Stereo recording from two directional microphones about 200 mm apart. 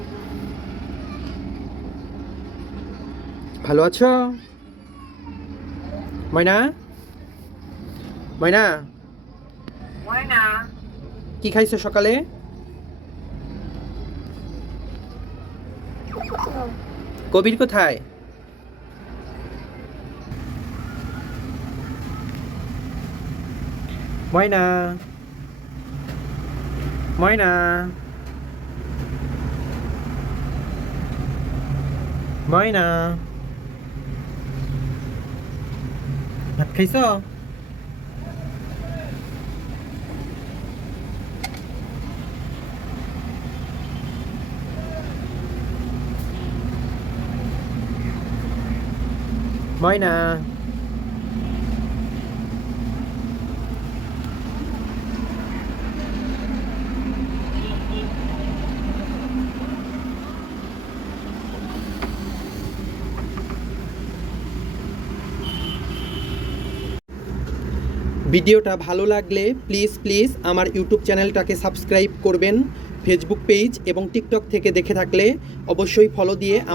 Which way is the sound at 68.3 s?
30° left (ahead or behind).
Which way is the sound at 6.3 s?
25° left (ahead or behind).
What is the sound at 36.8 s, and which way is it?
Speech, 40° left (ahead or behind).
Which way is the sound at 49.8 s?
20° left (ahead or behind).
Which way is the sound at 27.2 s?
30° left (ahead or behind).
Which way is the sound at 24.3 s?
30° left (ahead or behind).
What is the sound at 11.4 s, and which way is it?
A woman's voice, 30° left (ahead or behind).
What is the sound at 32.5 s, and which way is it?
Speech, 35° left (ahead or behind).